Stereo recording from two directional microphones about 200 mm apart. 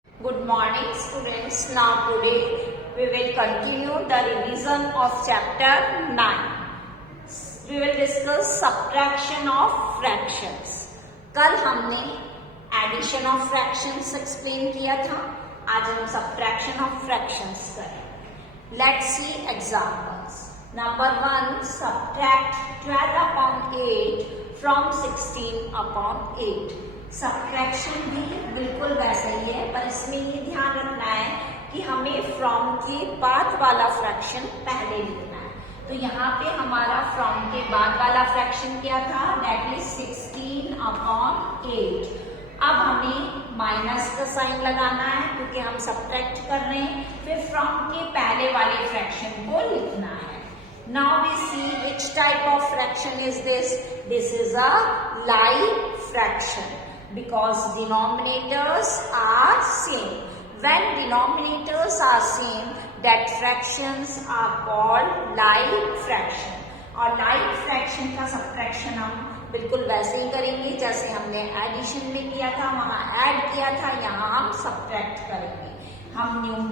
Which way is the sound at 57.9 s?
15° right (ahead or behind).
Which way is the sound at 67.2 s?
15° right (ahead or behind).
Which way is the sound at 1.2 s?
15° right (ahead or behind).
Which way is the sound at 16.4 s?
10° right (ahead or behind).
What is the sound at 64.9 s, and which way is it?
A woman's voice, 15° right (ahead or behind).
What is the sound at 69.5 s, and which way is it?
A woman's voice, 15° right (ahead or behind).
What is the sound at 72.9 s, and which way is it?
A woman's voice, 15° right (ahead or behind).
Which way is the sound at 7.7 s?
5° right (ahead or behind).